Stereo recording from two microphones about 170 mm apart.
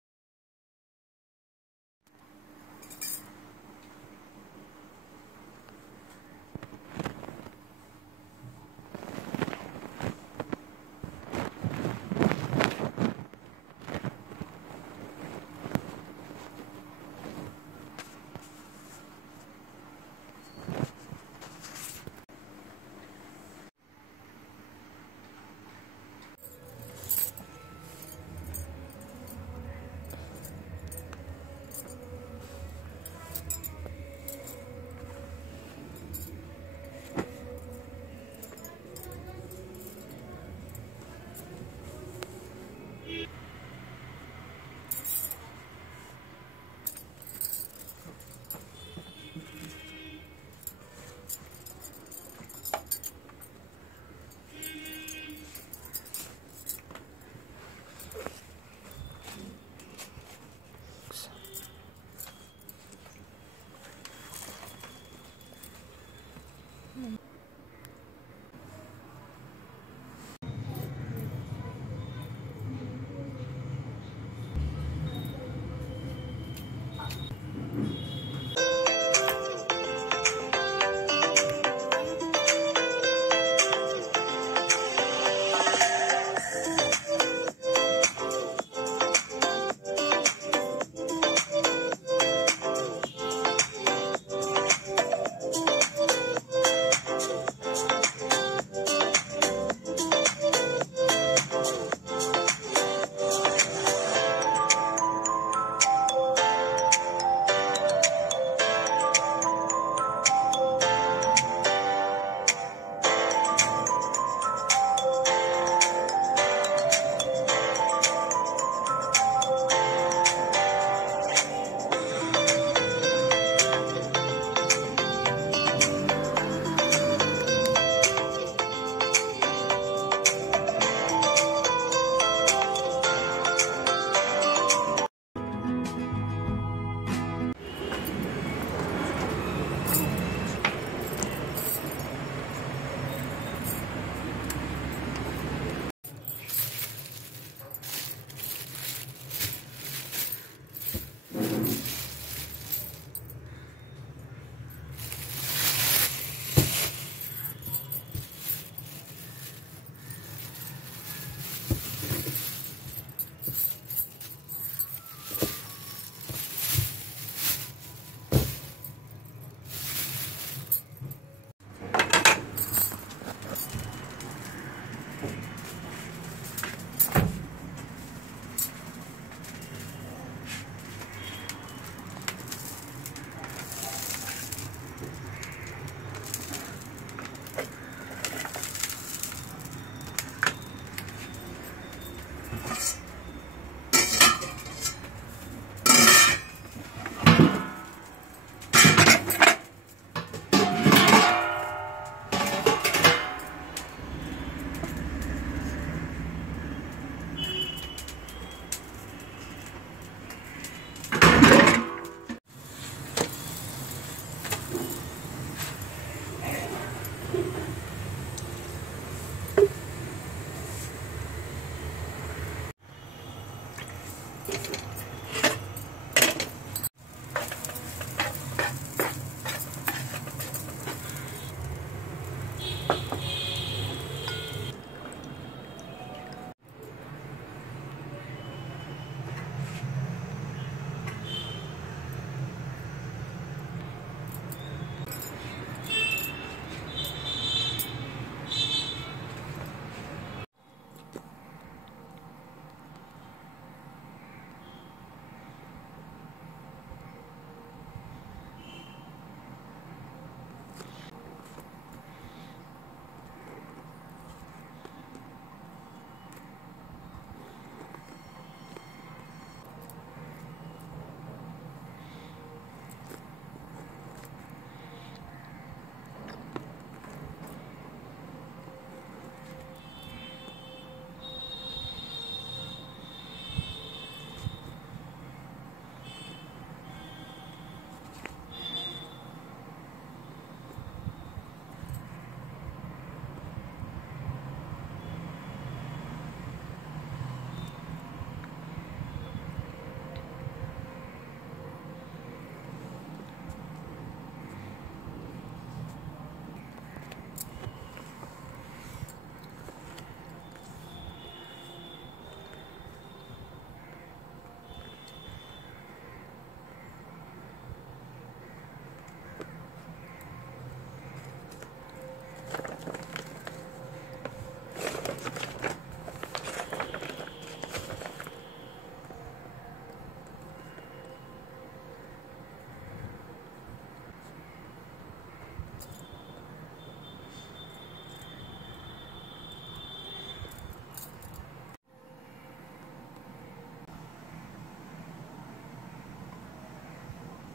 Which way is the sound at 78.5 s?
20° right (ahead or behind).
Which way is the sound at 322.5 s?
20° left (ahead or behind).